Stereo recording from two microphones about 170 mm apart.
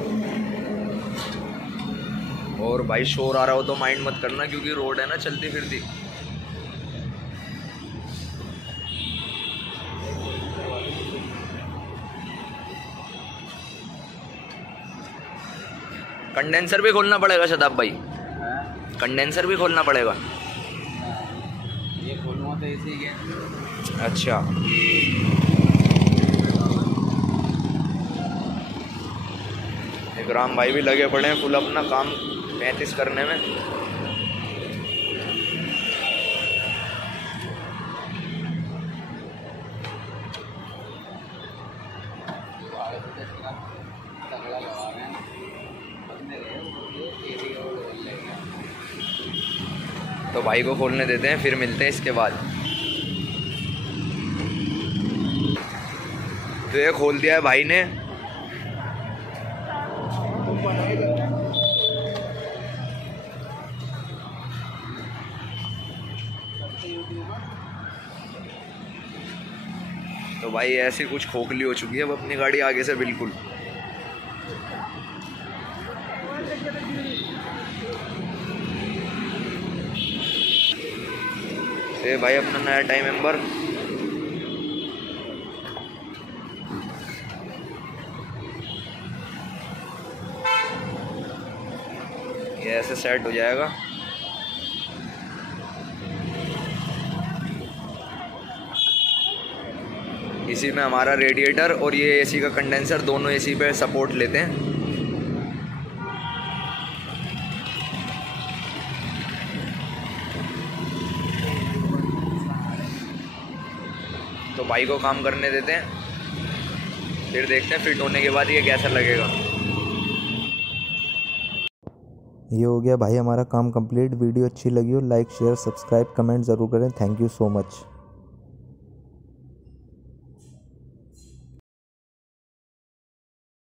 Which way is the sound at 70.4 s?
Centre (ahead or behind).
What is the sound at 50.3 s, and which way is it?
Speech, centre (ahead or behind).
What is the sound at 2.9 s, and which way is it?
A man's voice, 5° left (ahead or behind).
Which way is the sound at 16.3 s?
5° right (ahead or behind).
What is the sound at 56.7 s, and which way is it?
Speech, centre (ahead or behind).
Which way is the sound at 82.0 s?
5° right (ahead or behind).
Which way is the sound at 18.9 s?
5° left (ahead or behind).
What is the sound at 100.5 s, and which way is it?
Speech, centre (ahead or behind).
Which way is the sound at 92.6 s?
Centre (ahead or behind).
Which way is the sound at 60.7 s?
45° left (ahead or behind).